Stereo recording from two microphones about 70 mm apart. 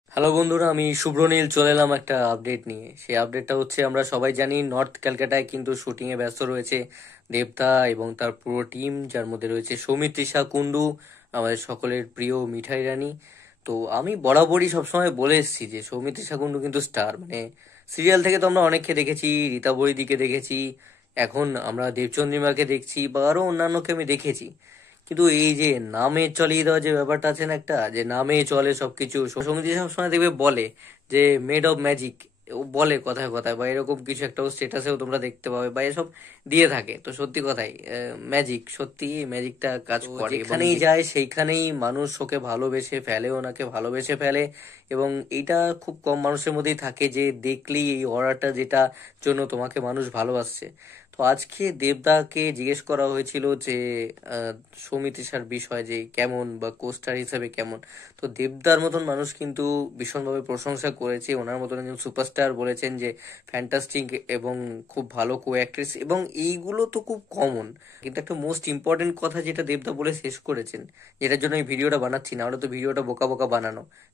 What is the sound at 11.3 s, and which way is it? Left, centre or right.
Speech, right.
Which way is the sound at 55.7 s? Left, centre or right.
Right.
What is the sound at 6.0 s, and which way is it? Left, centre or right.
Speech, right.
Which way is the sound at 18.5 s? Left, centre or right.
Right.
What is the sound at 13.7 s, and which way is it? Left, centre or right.
Speech, right.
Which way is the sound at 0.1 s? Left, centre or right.
Right.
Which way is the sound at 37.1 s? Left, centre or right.
Right.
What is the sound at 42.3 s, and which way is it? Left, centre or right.
Speech, right.